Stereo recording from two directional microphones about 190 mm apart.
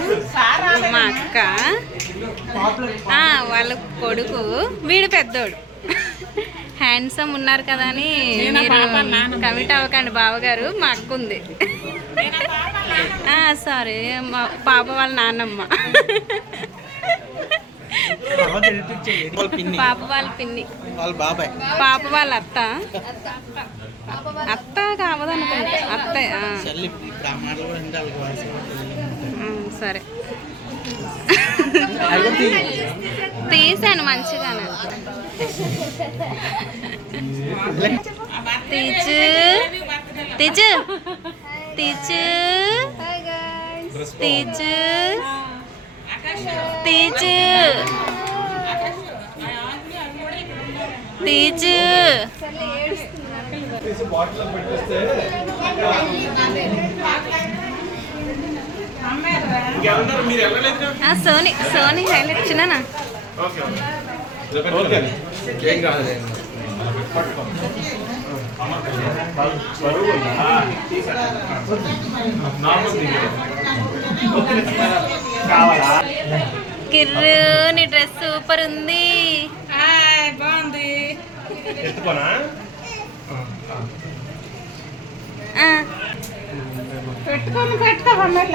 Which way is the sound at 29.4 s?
10° left (ahead or behind).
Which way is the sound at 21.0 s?
35° left (ahead or behind).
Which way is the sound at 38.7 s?
5° right (ahead or behind).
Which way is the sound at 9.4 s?
10° left (ahead or behind).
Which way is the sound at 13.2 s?
15° right (ahead or behind).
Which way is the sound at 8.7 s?
65° left (ahead or behind).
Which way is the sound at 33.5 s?
5° left (ahead or behind).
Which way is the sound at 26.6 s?
60° left (ahead or behind).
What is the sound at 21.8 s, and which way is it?
A woman's voice, 5° left (ahead or behind).